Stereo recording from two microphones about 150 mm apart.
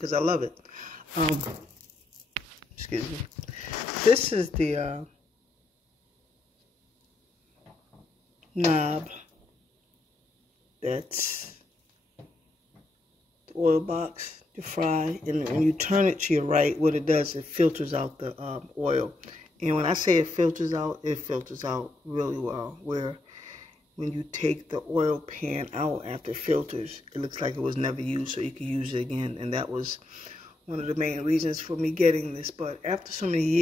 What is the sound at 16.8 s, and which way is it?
Speech, 45° right (ahead or behind).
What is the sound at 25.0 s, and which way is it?
Speech, 45° right (ahead or behind).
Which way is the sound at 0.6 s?
65° right (ahead or behind).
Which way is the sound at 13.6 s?
55° right (ahead or behind).